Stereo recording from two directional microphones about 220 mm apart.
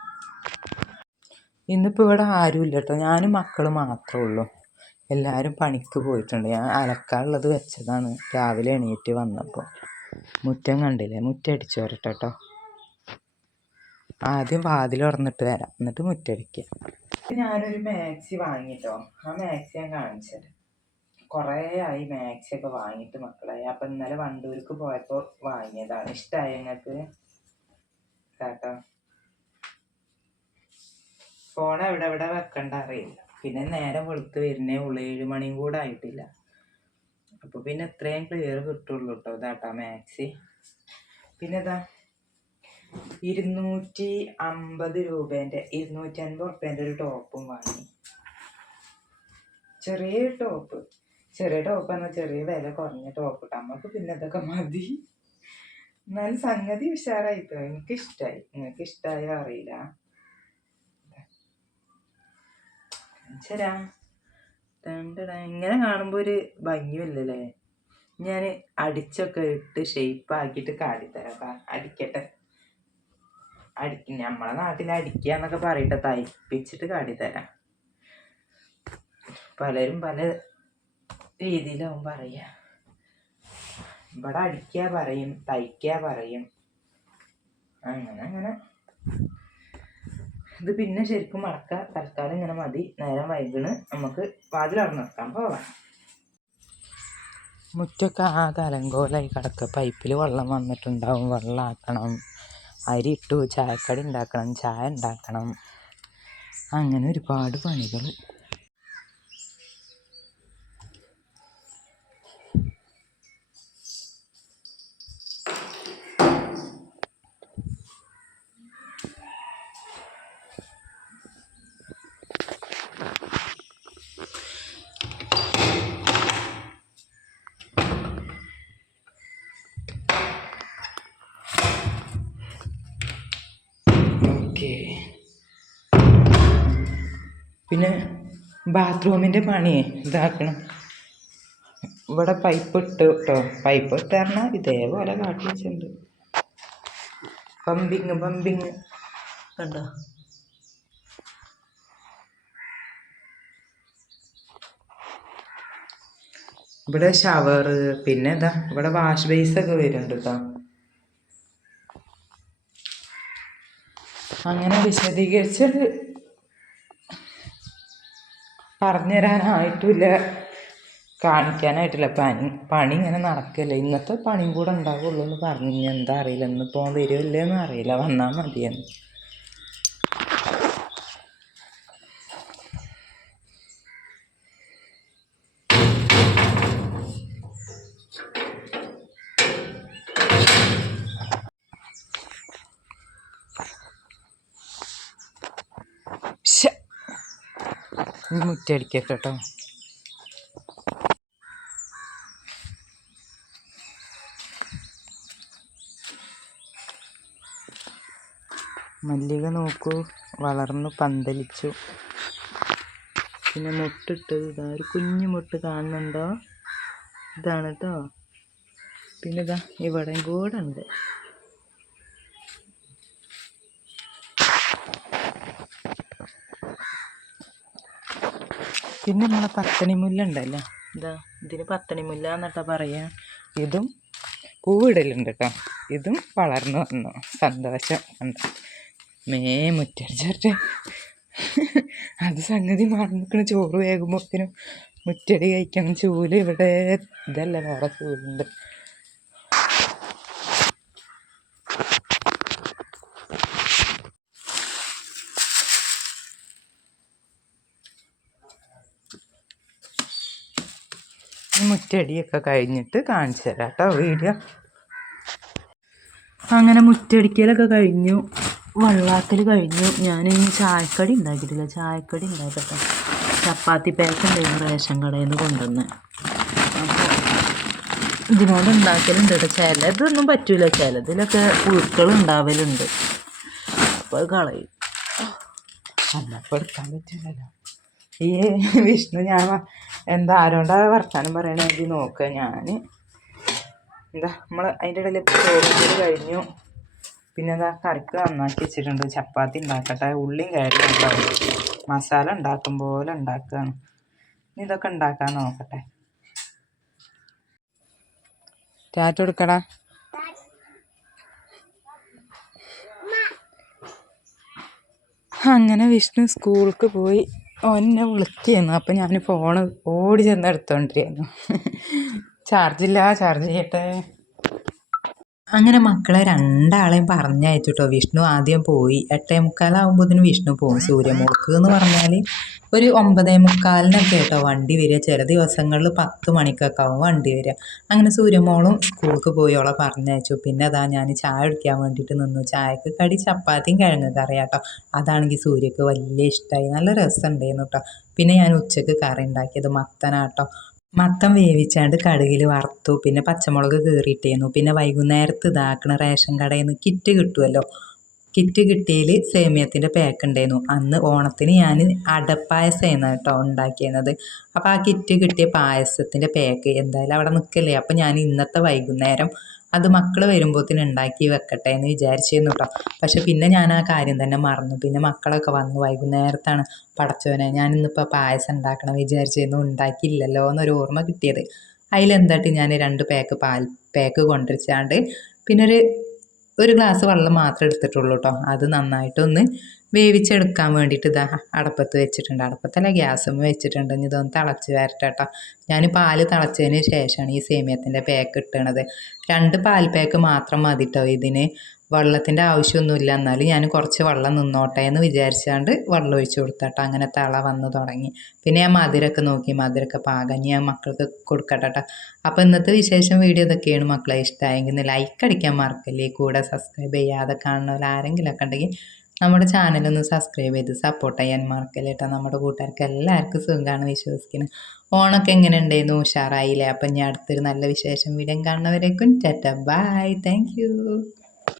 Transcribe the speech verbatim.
ഇന്നിപ്പോൾ ഇവിടെ ആരുമില്ല കേട്ടോ, ഞാനും മക്കളും മാത്രമേ ഉള്ളൂ. എല്ലാവരും പണിക്ക് പോയിട്ടുണ്ട്. ഞാൻ അലക്കാനുള്ളത് വെച്ചതാണ് രാവിലെ എണീറ്റ് വന്നപ്പോൾ. മുറ്റം കണ്ടില്ലേ, മുറ്റടിച്ച് വരട്ടെ കേട്ടോ. ആദ്യം വാതിൽ തുറന്നിട്ട് വരാം, എന്നിട്ട് മുറ്റടിക്കുക. ഞാനൊരു മാക്സി വാങ്ങിട്ടോ, ആ മാക്സി ഞാൻ കാണിച്ചത്. കുറേ ആയി മാക്സിയൊക്കെ വാങ്ങിയിട്ട് മക്കളെ. അപ്പം ഇന്നലെ വണ്ടൂർക്ക് പോയപ്പോൾ വാങ്ങിയതാണ്. ഇഷ്ടമായി ഞങ്ങൾക്ക് കേട്ടോ. ഫോൺ എവിടെ എവിടെ വെക്കണ്ട അറിയില്ല. പിന്നെ നേരം വെളുത്ത് വരുന്നേ ഉള്ളൂ, ഏഴ് മണിയും കൂടെ ആയിട്ടില്ല. അപ്പോൾ പിന്നെ ഇത്രയും ക്ലിയർ കിട്ടുള്ളൂ കേട്ടോ. ഇതാട്ടാ മാക്സി. പിന്നെ ഇതാ ഇരുന്നൂറ്റി അമ്പത് രൂപേൻ്റെ ഇരുന്നൂറ്റി അൻപത് റുപ്യേൻ്റെ ഒരു ടോപ്പും വാങ്ങി. ചെറിയ ടോപ്പ്, ചെറിയ ടോപ്പ് പറഞ്ഞാൽ ചെറിയ വില കുറഞ്ഞ ടോപ്പ് ഇട്ടാൽ നമുക്ക് പിന്നെ ഇതൊക്കെ മതി. എന്നാലും സംഗതി ഉഷാറായിട്ടോ, എനിക്കിഷ്ടമായി. നിങ്ങൾക്ക് ഇഷ്ടമായോ അറിയില്ല. ശരാ ഇങ്ങനെ കാണുമ്പോൾ ഒരു ഭംഗിയല്ലേ. ഞാൻ അടിച്ചൊക്കെ ഇട്ട് ഷേപ്പ് ആക്കിയിട്ട് കാട്ടിത്തരാം. അടിക്കട്ടെ, അടിക്ക നമ്മളെ നാട്ടിൽ അടിക്കുക എന്നൊക്കെ പറയട്ടെ, തയ്പ്പിച്ചിട്ട് കാട്ടിത്തരാം. പലരും പല രീതിയിലാവും പറയുക. ഇവിടെ അടിക്കുക പറയും, തയ്ക്കുക പറയും, അങ്ങനെ അങ്ങനെ. ഇത് പിന്നെ ശരിക്കും മടക്കുക. തൽക്കാലം ഇങ്ങനെ മതി, നേരം വൈകണ്. നമുക്ക് വാതിൽ തുറന്ന് വെക്കാൻ പോവാം. മുറ്റൊക്കെ ആകെ അലങ്കോലായി കിടക്കുക. പൈപ്പിൽ വെള്ളം വന്നിട്ടുണ്ടാവും, വെള്ളമാക്കണം. അരി ഇട്ടു, ചായക്കടി ഉണ്ടാക്കണം, ചായ ഉണ്ടാക്കണം, അങ്ങനെ ഒരുപാട് പണികൾ. പിന്നെ ബാത്റൂമിൻ്റെ പണി ഇതാക്കണം. ഇവിടെ പൈപ്പ് ഇട്ട് കേട്ടോ. പൈപ്പ് ഇട്ട് പറഞ്ഞാൽ ഇതേപോലെ കാട്ടി വെച്ചിട്ടുണ്ട്. പമ്പിങ് പമ്പിങ് കണ്ടോ. ഇവിടെ ഷവർ, പിന്നെ ഇതാ ഇവിടെ വാഷ് ബേസൊക്കെ വരുന്നുണ്ട് കേട്ടോ. അങ്ങനെ വിശദീകരിച്ചത് പറഞ്ഞുതരാനായിട്ടില്ല, കാണിക്കാനായിട്ടില്ല. പണി പണി ഇങ്ങനെ നടക്കില്ല. ഇന്നത്തെ പണിയും കൂടെ ഉണ്ടാവുള്ളൂ എന്ന് പറഞ്ഞു. എന്താ അറിയില്ല, ഇന്ന് പോകാൻ വരുമല്ലേന്ന് അറിയില്ല. വന്നാൽ മതിയെന്ന്. മുറ്റടിക്കട്ടെ കേട്ടോ. മല്ലിക നോക്കൂ, വളർന്നു പന്തലിച്ചു. പിന്നെ മുട്ടിട്ടത് ഇതാ, ഒരു കുഞ്ഞു മുട്ട് കാണുന്നുണ്ടോ? ഇതാണ് കേട്ടോ. പിന്നെ ഇതാ ഇവിടെയും കൂടെ ഉണ്ട്. പിന്നെ നമ്മളെ പത്തണിമുല്ല ഉണ്ടല്ലോ, ഇതാ ഇതിന് പത്തണിമുല്ല എന്നിട്ടാ പറയാ. ഇതും പൂവിടലുണ്ട് കേട്ടോ. ഇതും വളർന്നു വന്നു. സന്തോഷം ഉണ്ട്. മേ മുറ്റടിച്ചേ അത് സംഗതി മറന്നിക്കണ. ചോറ് വേകുമ്പോഴത്തേനും മുറ്റടി കഴിക്കണം. ചൂല് ഇവിടെ ഇതല്ല, വേറെ ചൂലുണ്ട്. മുറ്റടിയൊക്കെ കഴിഞ്ഞിട്ട് കാണിച്ചു തരാം കേട്ടോ വീഡിയോ. അങ്ങനെ മുറ്റടിക്കലൊക്കെ കഴിഞ്ഞു, വെള്ളാക്കൽ കഴിഞ്ഞു. ഞാനിനി ചായക്കടി ഉണ്ടാക്കിയിട്ടില്ല. ചായക്കടി ഉണ്ടാക്കട്ടെ. ചപ്പാത്തി പാക്ക് ഉണ്ടായിരുന്നു റേഷൻ കടയിൽ നിന്ന് കൊണ്ടുവന്ന്. അപ്പോൾ ഇതിനോട് ഉണ്ടാക്കലുണ്ട് കേട്ടോ. ചിലതൊന്നും പറ്റൂല, ചിലതിലൊക്കെ പുഴുക്കൾ ഉണ്ടാവലുണ്ട്. അപ്പോൾ അത് കളയും. അന്നപ്പോൾ എടുക്കാൻ പറ്റില്ലല്ലോ. ഈ വിഷ്ണു ഞാൻ എന്താ ആരോണ്ടാ വർത്താനം പറയണമെങ്കിൽ നോക്കുക. ഞാൻ എന്താ നമ്മൾ അതിൻ്റെ ഇടയിൽ ചോറുകൾ കഴിഞ്ഞു. പിന്നെ എന്താ കറിക്ക് നന്നാക്കി വെച്ചിട്ടുണ്ട്. ചപ്പാത്തി ഉണ്ടാക്കട്ടെ. ഉള്ളിയും കയറി ഉണ്ടാവും. മസാല ഉണ്ടാക്കും പോലെ ഉണ്ടാക്കുകയാണ്. ഇതൊക്കെ ഉണ്ടാക്കാൻ നോക്കട്ടെ. ടാറ്റ കൊടുക്കടാ. അങ്ങനെ വിഷ്ണു സ്കൂൾക്ക് പോയി. ഓനെ വിളിക്കുന്നു. അപ്പം ഞാൻ ഫോണ് ഓടി ചെന്ന് എടുത്തോണ്ടിരുന്നു. ചാർജില്ല, ചാർജ് ചെയ്യട്ടെ. അങ്ങനെ മക്കളെ രണ്ടാളെയും പറഞ്ഞയച്ചു കേട്ടോ. വിഷ്ണു ആദ്യം പോയി. എട്ടേ മുക്കാലാവുമ്പോഴത്തേന് വിഷ്ണു പോകും. സൂര്യമുഖക്ക് എന്ന് പറഞ്ഞാൽ ഒരു ഒമ്പതേ മുക്കാലിനൊക്കെ കേട്ടോ വണ്ടി വരിക. ചില ദിവസങ്ങളിൽ പത്ത് മണിക്കൊക്കെ ആവും വണ്ടി വരിക. അങ്ങനെ സൂര്യമോളും സ്കൂൾക്ക് പോയി. ഓളെ പറഞ്ഞയച്ചു. പിന്നെ അതാ ഞാൻ ചായ കുടിക്കാൻ വേണ്ടിയിട്ട് നിന്നു. ചായക്ക് കടി ചപ്പാത്തിയും കിഴങ്ങ് കറിയാ കേട്ടോ. അതാണെങ്കിൽ സൂര്യക്ക് വലിയ ഇഷ്ടമായി. നല്ല രസമുണ്ടായിരുന്നു കേട്ടോ. പിന്നെ ഞാൻ ഉച്ചക്ക് കറി ഉണ്ടാക്കിയത് മത്തനാട്ടോ. മത്തൻ വേവിച്ചാണ്ട് കടുകിൽ വറുത്തു. പിന്നെ പച്ചമുളക് കീറിയിട്ടേന്നു. പിന്നെ വൈകുന്നേരത്ത് ഇതാക്കണ റേഷൻ കടയിൽ നിന്ന് കിറ്റ് കിട്ടുമല്ലോ. കിറ്റ് കിട്ടിയതിൽ സേമിയത്തിൻ്റെ പാക്ക് ഉണ്ടായിരുന്നു. അന്ന് ഓണത്തിന് ഞാൻ അടപ്പായസമായിരുന്നു കേട്ടോ ഉണ്ടാക്കിയത്. അപ്പോൾ ആ കിറ്റ് കിട്ടിയ പായസത്തിൻ്റെ പാക്ക് എന്തായാലും അവിടെ നിൽക്കല്ലേ. അപ്പോൾ ഞാൻ ഇന്നത്തെ വൈകുന്നേരം അത് മക്കൾ വരുമ്പോഴത്തേന് ഉണ്ടാക്കി വെക്കട്ടെ എന്ന് വിചാരിച്ചിരുന്നു കേട്ടോ. പക്ഷെ പിന്നെ ഞാൻ ആ കാര്യം തന്നെ മറന്നു. പിന്നെ മക്കളൊക്കെ വന്നു. വൈകുന്നേരത്താണ് പടച്ചവനെ ഞാൻ ഇന്നിപ്പോൾ പായസം ഉണ്ടാക്കണം വിചാരിച്ചിരുന്നു. ഉണ്ടാക്കിയില്ലല്ലോ എന്നൊരു ഓർമ്മ കിട്ടിയത്. അതിലെന്തായിട്ട് ഞാൻ രണ്ട് പാക്ക് പാൽ പാക്ക് കൊണ്ടുവച്ചാണ്ട് പിന്നെ ഒരു ഒരു ഗ്ലാസ് വെള്ളം മാത്രമേ എടുത്തിട്ടുള്ളൂ കേട്ടോ. അത് നന്നായിട്ടൊന്ന് വേവിച്ചെടുക്കാൻ വേണ്ടിയിട്ട് ഇതാ അടപ്പത്ത് വെച്ചിട്ടുണ്ട്. അടപ്പത്തല്ല ഗ്യാസും വെച്ചിട്ടുണ്ട്. ഇതൊന്ന് തിളച്ച് വരട്ടെ കേട്ടോ. ഞാൻ പാല് തിളച്ചതിന് ശേഷമാണ് ഈ സേമിയത്തിൻ്റെ പാക്ക് ഇട്ടണത്. രണ്ട് പാൽ പാക്ക് മാത്രം മതി കേട്ടോ ഇതിന്. വെള്ളത്തിൻ്റെ ആവശ്യമൊന്നുമില്ല. എന്നാലും ഞാൻ കുറച്ച് വെള്ളം നിന്നോട്ടെ എന്ന് വിചാരിച്ചാണ്ട് വെള്ളം ഒഴിച്ച് കൊടുത്തട്ടോ. അങ്ങനെ തിള വന്ന് തുടങ്ങി. പിന്നെ ഞാൻ മധുരമൊക്കെ നോക്കി. മധുരമൊക്കെ പാകം ഞാൻ മക്കൾക്ക് കൊടുക്കട്ടെ കേട്ടോ. അപ്പോൾ ഇന്നത്തെ വിശേഷം വീഡിയോ ഇതൊക്കെയാണ്. മക്കളെ ഇഷ്ടമായെങ്കിൽ ലൈക്ക് അടിക്കാൻ മറക്കല്ലേ. കൂടെ സബ്സ്ക്രൈബ് ചെയ്യാതെ കാണുന്നവർ ആരെങ്കിലുമൊക്കെ ഉണ്ടെങ്കിൽ നമ്മുടെ ചാനലൊന്ന് സബ്സ്ക്രൈബ് ചെയ്ത് സപ്പോർട്ട് ചെയ്യാൻ മറക്കല്ലേ കേട്ടോ. നമ്മുടെ കൂട്ടുകാർക്ക് എല്ലാവർക്കും സുഖമാണ് വിശ്വസിക്കുന്നത്. ഓണമൊക്കെ എങ്ങനെ ഉണ്ടായിരുന്നു? ഉഷാറായില്ലേ? അപ്പം ഞാൻ അടുത്തൊരു നല്ല വിശേഷം video കാണുന്നവരേക്കും Tata by. Thank you.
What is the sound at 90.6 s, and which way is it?
Speech, 5° right (ahead or behind).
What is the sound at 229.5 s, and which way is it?
Speech, 5° right (ahead or behind).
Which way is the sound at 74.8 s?
5° right (ahead or behind).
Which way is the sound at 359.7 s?
35° left (ahead or behind).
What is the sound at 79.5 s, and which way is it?
Speech, 10° right (ahead or behind).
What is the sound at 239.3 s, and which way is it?
Speech, 25° right (ahead or behind).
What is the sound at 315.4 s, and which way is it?
Speech, 10° left (ahead or behind).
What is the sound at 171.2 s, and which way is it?
Speech, 10° right (ahead or behind).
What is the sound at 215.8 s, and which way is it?
Speech, 10° left (ahead or behind).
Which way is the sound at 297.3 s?
15° right (ahead or behind).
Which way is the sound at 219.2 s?
10° left (ahead or behind).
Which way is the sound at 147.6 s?
5° right (ahead or behind).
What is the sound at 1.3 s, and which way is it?
Speech, 15° left (ahead or behind).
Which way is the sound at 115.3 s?
55° left (ahead or behind).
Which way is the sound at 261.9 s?
5° left (ahead or behind).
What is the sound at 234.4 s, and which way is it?
Speech, 15° right (ahead or behind).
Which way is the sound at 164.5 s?
15° right (ahead or behind).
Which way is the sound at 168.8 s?
5° right (ahead or behind).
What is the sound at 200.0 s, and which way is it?
Bird, 15° left (ahead or behind).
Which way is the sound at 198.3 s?
5° right (ahead or behind).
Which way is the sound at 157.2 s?
5° right (ahead or behind).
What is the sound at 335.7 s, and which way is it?
Speech, 30° left (ahead or behind).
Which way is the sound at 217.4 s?
10° left (ahead or behind).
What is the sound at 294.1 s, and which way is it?
Speech, 10° right (ahead or behind).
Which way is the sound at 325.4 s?
35° left (ahead or behind).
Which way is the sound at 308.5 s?
20° left (ahead or behind).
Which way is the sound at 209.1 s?
15° left (ahead or behind).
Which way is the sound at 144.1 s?
5° right (ahead or behind).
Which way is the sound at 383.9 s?
35° left (ahead or behind).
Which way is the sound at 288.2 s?
15° right (ahead or behind).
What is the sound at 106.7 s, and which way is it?
Speech, 20° left (ahead or behind).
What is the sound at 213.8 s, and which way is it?
Speech, 5° left (ahead or behind).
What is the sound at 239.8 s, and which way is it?
Speech, 10° right (ahead or behind).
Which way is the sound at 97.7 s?
25° left (ahead or behind).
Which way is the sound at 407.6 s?
40° left (ahead or behind).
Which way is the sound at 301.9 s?
5° left (ahead or behind).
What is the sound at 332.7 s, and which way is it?
Speech, 20° left (ahead or behind).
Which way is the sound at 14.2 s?
10° left (ahead or behind).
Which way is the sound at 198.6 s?
5° left (ahead or behind).